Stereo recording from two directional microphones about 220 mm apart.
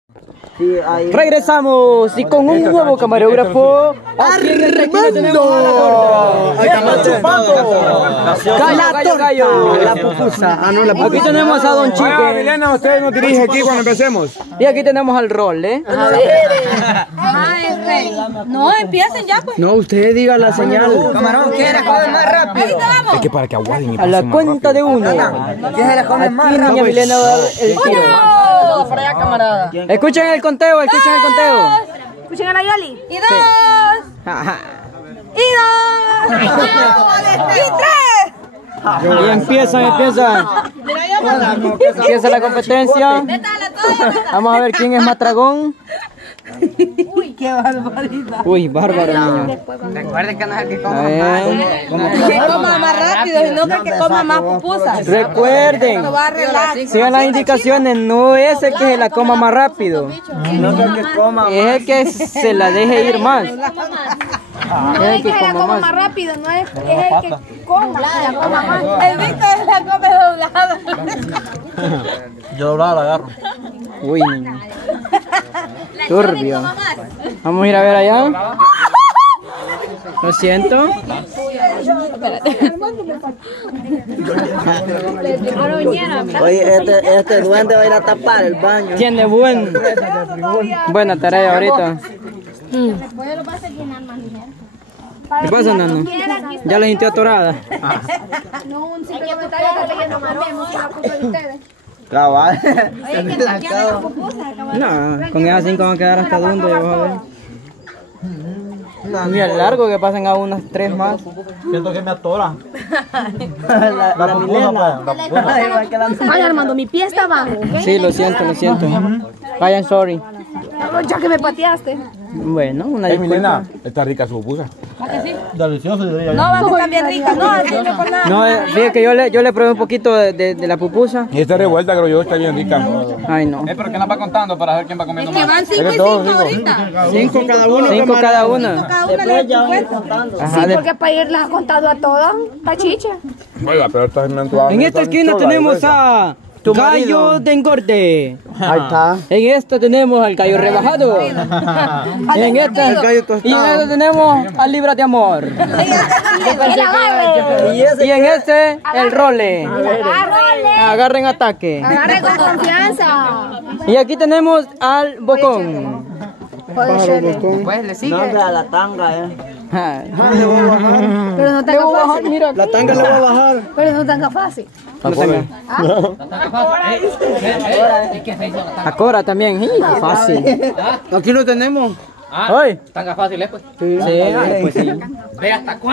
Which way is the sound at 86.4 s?
40° right (ahead or behind).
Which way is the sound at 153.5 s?
20° right (ahead or behind).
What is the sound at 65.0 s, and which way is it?
A woman's voice, 35° left (ahead or behind).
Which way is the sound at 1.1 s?
10° right (ahead or behind).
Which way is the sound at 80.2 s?
40° right (ahead or behind).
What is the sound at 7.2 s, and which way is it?
Speech, 40° right (ahead or behind).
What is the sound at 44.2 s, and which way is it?
Speech, 15° left (ahead or behind).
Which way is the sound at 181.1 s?
40° right (ahead or behind).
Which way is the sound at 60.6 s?
40° left (ahead or behind).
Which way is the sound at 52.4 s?
20° right (ahead or behind).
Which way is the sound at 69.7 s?
20° right (ahead or behind).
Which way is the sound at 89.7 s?
45° right (ahead or behind).